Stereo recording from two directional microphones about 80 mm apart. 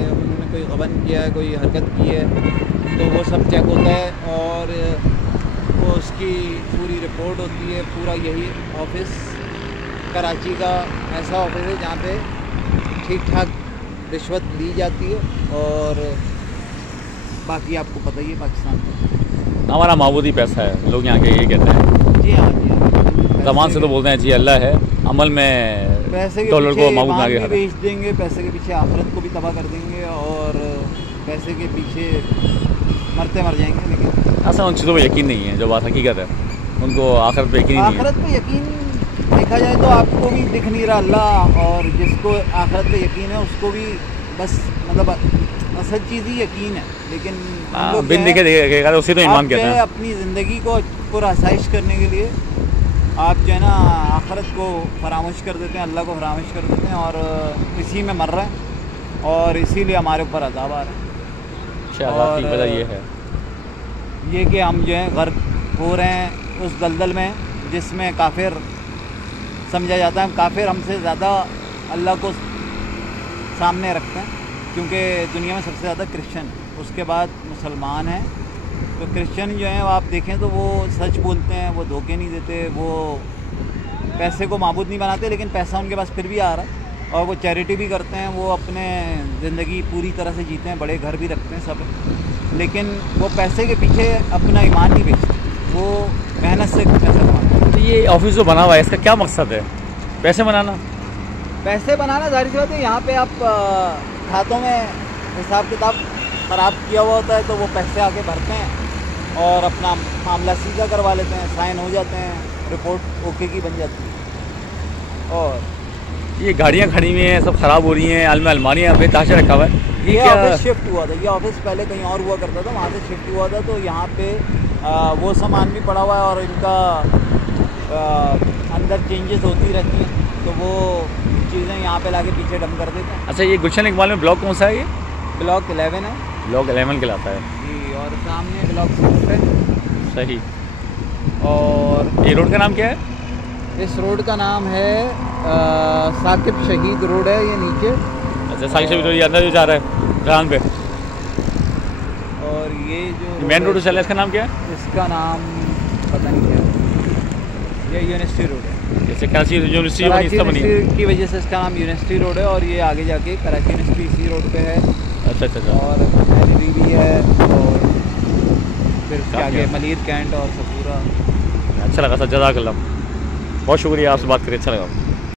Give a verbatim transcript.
उन्होंने कोई गबन किया है, कोई हरकत की है तो वो सब चेक होता है और वो उसकी पूरी रिपोर्ट होती है। पूरा यही ऑफिस कराची का ऐसा ऑफिस है जहाँ पे ठीक ठाक रिश्वत ली जाती है और बाकी आपको पता ही है पाकिस्तान का हमारा माबूदी पैसा है, लोग यहाँ के ये कहते हैं। जी हाँ, जी हाँ, ज़बान से तो बोलते हैं जी अल्लाह है, अमल में पैसे के डॉलर को माबूद आगे बेच देंगे, पैसे के पीछे आखिरत को भी तबाह कर देंगे और पैसे के पीछे मरते मर जाएंगे। लेकिन ऐसा उन चीज़ों पर यकीन नहीं है, जो बात हकीकत है, उनको आखिरत पे यकीन नहीं है। आखिरत पे यकीन देखा जाए तो आपको भी दिख नहीं रहा अल्लाह, और जिसको आखिरत पे यकीन है उसको भी बस मतलब असल चीज़ ही यकीन है। लेकिन बिन देखे देखेगा उसी तो ईमान कहते हैं। अपनी ज़िंदगी को पुरआसाइश करने के लिए आप जो है ना आखिरत को फरामोश कर देते हैं, अल्लाह को फरामोश कर देते हैं और इसी में मर रहे हैं और इसीलिए हमारे ऊपर अज़ाब आ रहा है। और वजह ये है ये कि हम जो है गर्क हो रहे हैं उस दलदल में जिसमें काफिर समझा जाता है। काफिर हमसे ज़्यादा अल्लाह को सामने रखते हैं क्योंकि दुनिया में सबसे ज़्यादा क्रिश्चियन, उसके बाद मुसलमान हैं। तो क्रिश्चियन जो हैं आप देखें तो वो सच बोलते हैं, वो धोखे नहीं देते, वो पैसे को माबूद नहीं बनाते, लेकिन पैसा उनके पास फिर भी आ रहा है और वो चैरिटी भी करते हैं, वो अपने ज़िंदगी पूरी तरह से जीते हैं, बड़े घर भी रखते हैं सब, लेकिन वो पैसे के पीछे अपना ईमान नहीं बेचते, वो मेहनत से पैसा कमाते हैं। तो ये ऑफिस जो बना हुआ है इसका क्या मकसद है? पैसे बनाना? पैसे बनाना जाहिर सी बात है। यहाँ पे आप खातों में हिसाब किताब ख़राब किया हुआ होता है तो वो पैसे आके भरते हैं और अपना मामला सीधा करवा लेते हैं, साइन हो जाते हैं, रिपोर्ट ओके की बन जाती है। और ये गाड़ियाँ खड़ी हुई हैं, सब ख़राब हो रही हैं, अलम अलमारियाँ बेतहाशा रखा हुआ है। ये, ये ऑफिस शिफ्ट हुआ था, ये ऑफिस पहले कहीं और हुआ करता था, वहाँ से शिफ्ट हुआ था तो यहाँ पे आ, वो सामान भी पड़ा हुआ है और इनका आ, अंदर चेंजेस होती रहती हैं तो वो चीज़ें यहाँ पे लाके पीछे डम कर देते हैं। अच्छा, ये गुलशन इकबाल में ब्लॉक कौन सा है? ये ब्लॉक इलेवन है। ब्लॉक इलेवन कहलाता है जी, और सामने ब्लॉक सिक्स है। सही। और ये रोड का नाम क्या है? इस रोड का नाम है आ, साकिब शहीद रोड है, ये नीचे। अच्छा, साकिब शहीद रोड ये अंदर जो जा रहा है जहान पे। और ये जो मेन रोड चल रहा है इसका नाम क्या है? इसका नाम पता नहीं क्या है, ये यूनिवर्सिटी रोड है। जैसे कराची यूनिवर्सिटी की वजह से इसका नाम यूनिवर्सिटी रोड है और ये आगे जाके कराची यूनिवर्सिटी इसी रोड पे है। अच्छा अच्छा। और एलडी भी है और फिर उसके आगे मलिर कैंट और सपूरा। अच्छा लगा सर, जज़ाकल्लाह, बहुत शुक्रिया, आपसे बात करें अच्छा लगा।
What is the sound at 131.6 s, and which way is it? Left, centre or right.
Speech, left.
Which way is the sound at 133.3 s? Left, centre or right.
Centre.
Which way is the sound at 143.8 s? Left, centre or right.
Right.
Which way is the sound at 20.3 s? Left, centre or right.
Right.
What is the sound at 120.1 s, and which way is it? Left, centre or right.
Speech, left.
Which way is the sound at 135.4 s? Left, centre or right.
Centre.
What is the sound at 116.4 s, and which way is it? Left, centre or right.
Speech, centre.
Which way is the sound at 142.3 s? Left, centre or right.
Centre.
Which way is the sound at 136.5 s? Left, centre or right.
Centre.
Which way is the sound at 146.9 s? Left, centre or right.
Right.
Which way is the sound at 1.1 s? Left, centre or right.
Centre.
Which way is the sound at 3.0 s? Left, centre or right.
Centre.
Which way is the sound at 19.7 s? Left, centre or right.
Right.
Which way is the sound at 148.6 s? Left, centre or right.
Centre.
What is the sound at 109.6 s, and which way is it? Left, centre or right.
Speech, left.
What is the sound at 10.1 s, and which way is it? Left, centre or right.
Speech, centre.